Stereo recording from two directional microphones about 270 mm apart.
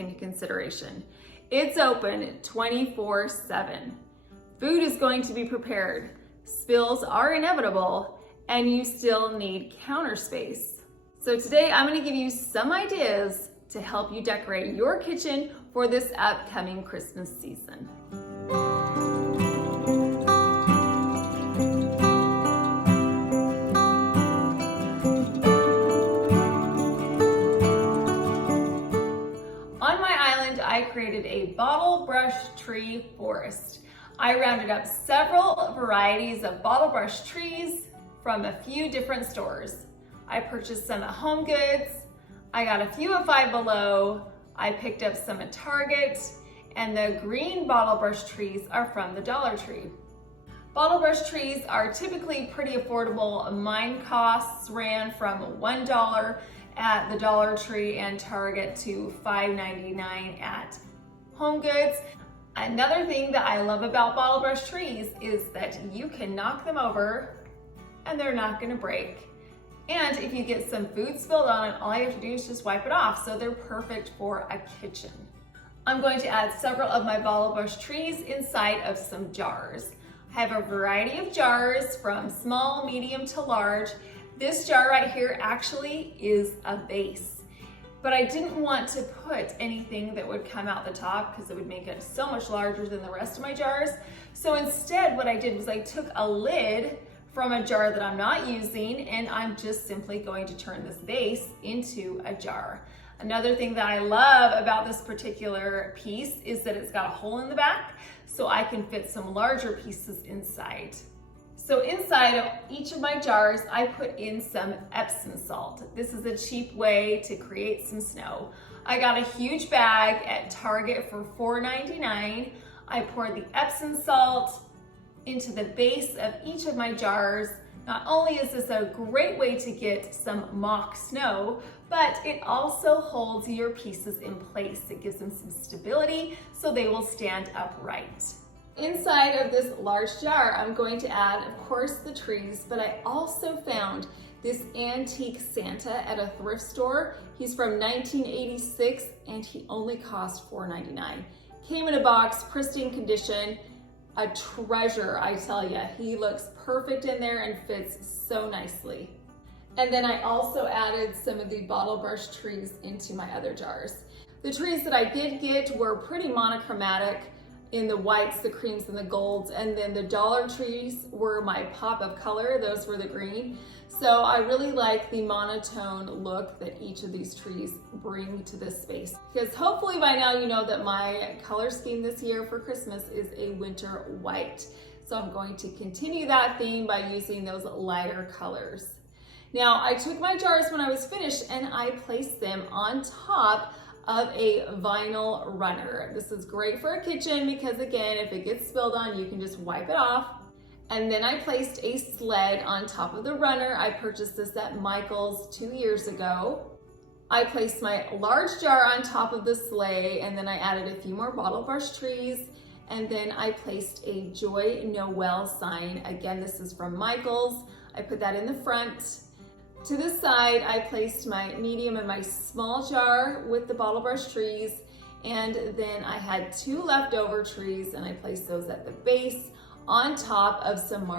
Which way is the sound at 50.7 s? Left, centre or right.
Centre.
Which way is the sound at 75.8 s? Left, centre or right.
Centre.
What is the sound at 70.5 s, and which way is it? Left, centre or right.
A woman's voice, centre.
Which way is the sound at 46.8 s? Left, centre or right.
Centre.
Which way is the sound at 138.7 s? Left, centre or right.
Centre.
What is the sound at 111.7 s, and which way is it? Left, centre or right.
A woman's voice, centre.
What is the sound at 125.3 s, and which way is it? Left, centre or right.
A woman's voice, centre.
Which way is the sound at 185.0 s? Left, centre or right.
Centre.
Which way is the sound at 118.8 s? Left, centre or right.
Centre.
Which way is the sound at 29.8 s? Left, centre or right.
Centre.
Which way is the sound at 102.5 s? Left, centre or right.
Centre.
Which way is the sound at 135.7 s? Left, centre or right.
Centre.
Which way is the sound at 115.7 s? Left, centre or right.
Centre.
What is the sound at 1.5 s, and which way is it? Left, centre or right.
A woman's voice, centre.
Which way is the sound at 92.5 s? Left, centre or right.
Centre.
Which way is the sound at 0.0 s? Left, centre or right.
Centre.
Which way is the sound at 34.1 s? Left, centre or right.
Centre.